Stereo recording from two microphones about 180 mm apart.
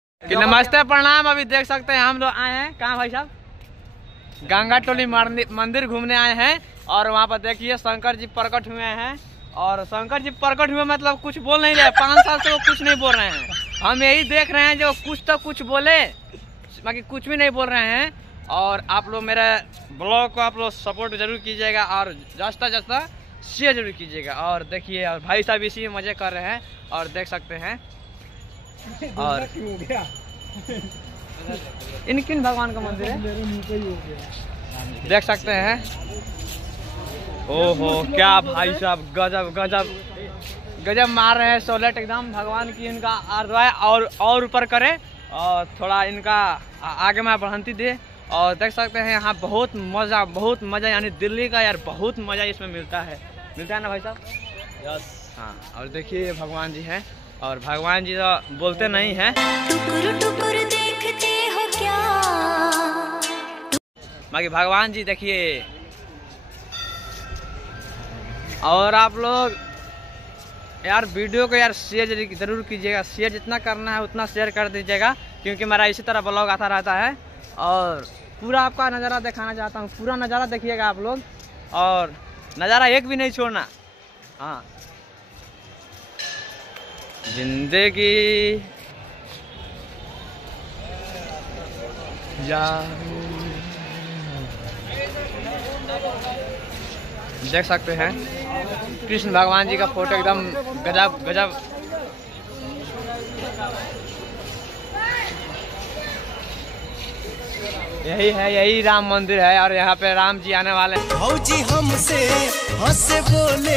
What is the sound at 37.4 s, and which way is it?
Speech, 5° left (ahead or behind).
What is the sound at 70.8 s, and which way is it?
Speech, 5° right (ahead or behind).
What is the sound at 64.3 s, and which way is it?
Speech, centre (ahead or behind).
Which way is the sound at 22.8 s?
5° left (ahead or behind).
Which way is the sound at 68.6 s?
5° right (ahead or behind).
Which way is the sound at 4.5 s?
5° right (ahead or behind).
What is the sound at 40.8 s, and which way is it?
Speech, 10° right (ahead or behind).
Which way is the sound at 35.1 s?
Centre (ahead or behind).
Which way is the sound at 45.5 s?
5° left (ahead or behind).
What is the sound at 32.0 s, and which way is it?
Speech, 5° left (ahead or behind).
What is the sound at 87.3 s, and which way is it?
Speech, centre (ahead or behind).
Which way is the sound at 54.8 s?
35° left (ahead or behind).